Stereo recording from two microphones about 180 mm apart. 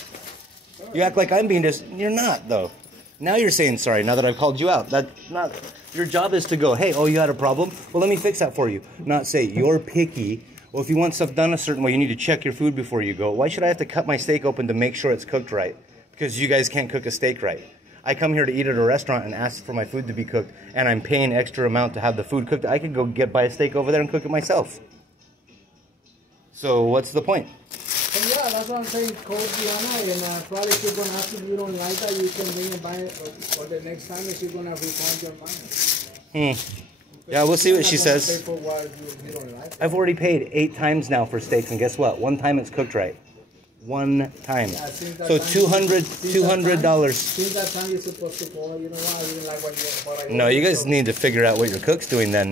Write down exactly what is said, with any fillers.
You act like I'm being dis... You're not, though. Now you're saying sorry, now that I've called you out. That's not... Your job is to go, hey, oh, you had a problem? Well, let me fix that for you. Not say, you're picky. Well, if you want stuff done a certain way, you need to check your food before you go. Why should I have to cut my steak open to make sure it's cooked right? Because you guys can't cook a steak right. I come here to eat at a restaurant and ask for my food to be cooked, and I'm paying extra amount to have the food cooked. I could go get buy a steak over there and cook it myself. So what's the point? So yeah, that's what I'm saying. Code Diana, and uh, probably if you're going to ask if you don't like that, you can bring it by for the next time if you're going to refund your money. Hmm. Yeah, we'll see what she says. You, you don't like I've already paid eight times now for steaks, and guess what? One time it's cooked right. One time. Yeah, so two hundred dollars. two hundred dollars. Since that time you're supposed to call, you know what? I didn't like what you, what I No, you guys need to figure out what your cook's doing then.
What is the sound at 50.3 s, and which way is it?
Speech, 45° right (ahead or behind).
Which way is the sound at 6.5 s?
40° right (ahead or behind).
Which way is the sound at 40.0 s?
45° right (ahead or behind).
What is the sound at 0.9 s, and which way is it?
Speech, 50° right (ahead or behind).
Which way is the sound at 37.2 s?
40° right (ahead or behind).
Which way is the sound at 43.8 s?
45° right (ahead or behind).